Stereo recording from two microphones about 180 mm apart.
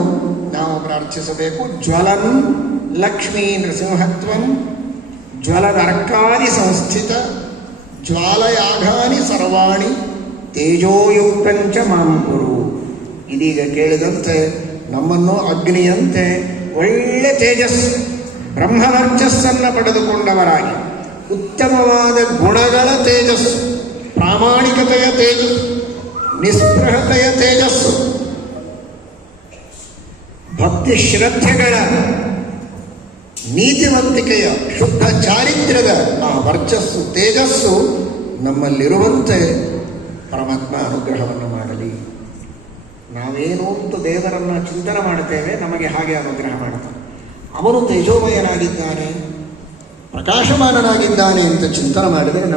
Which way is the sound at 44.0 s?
45° right (ahead or behind).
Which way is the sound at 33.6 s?
55° right (ahead or behind).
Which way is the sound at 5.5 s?
55° right (ahead or behind).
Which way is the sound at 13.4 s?
55° right (ahead or behind).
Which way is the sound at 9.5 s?
55° right (ahead or behind).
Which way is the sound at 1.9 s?
45° right (ahead or behind).